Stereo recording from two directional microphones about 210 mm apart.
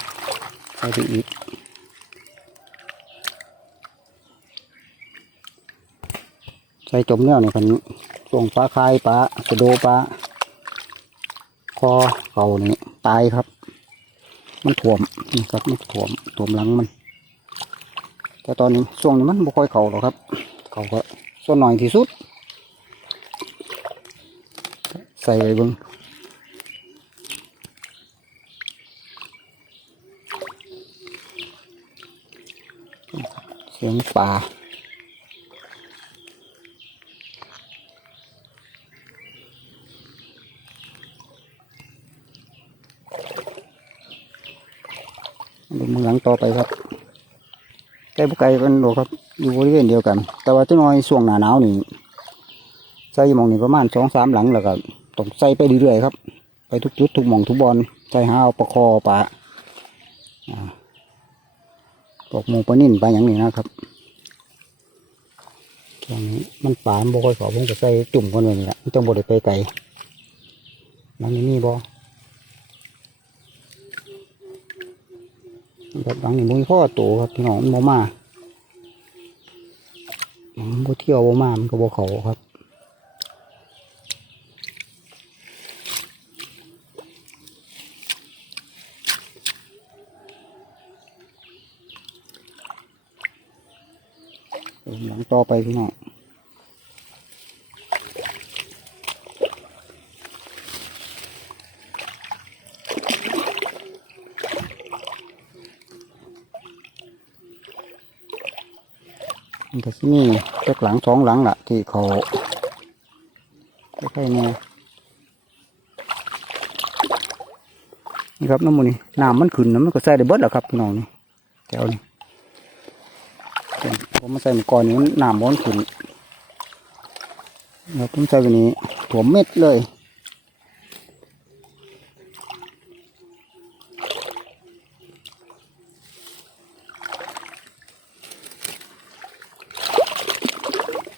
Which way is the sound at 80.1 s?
30° right (ahead or behind).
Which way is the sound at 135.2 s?
35° right (ahead or behind).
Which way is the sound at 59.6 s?
20° right (ahead or behind).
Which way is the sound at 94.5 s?
35° right (ahead or behind).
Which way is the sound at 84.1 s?
25° right (ahead or behind).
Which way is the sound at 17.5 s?
30° right (ahead or behind).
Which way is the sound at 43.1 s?
30° right (ahead or behind).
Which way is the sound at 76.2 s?
30° right (ahead or behind).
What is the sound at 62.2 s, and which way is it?
Speech, 20° right (ahead or behind).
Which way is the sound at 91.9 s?
10° right (ahead or behind).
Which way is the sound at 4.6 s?
20° right (ahead or behind).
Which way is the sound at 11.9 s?
15° right (ahead or behind).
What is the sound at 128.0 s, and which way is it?
Speech, 15° right (ahead or behind).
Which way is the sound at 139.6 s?
25° right (ahead or behind).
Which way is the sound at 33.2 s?
25° right (ahead or behind).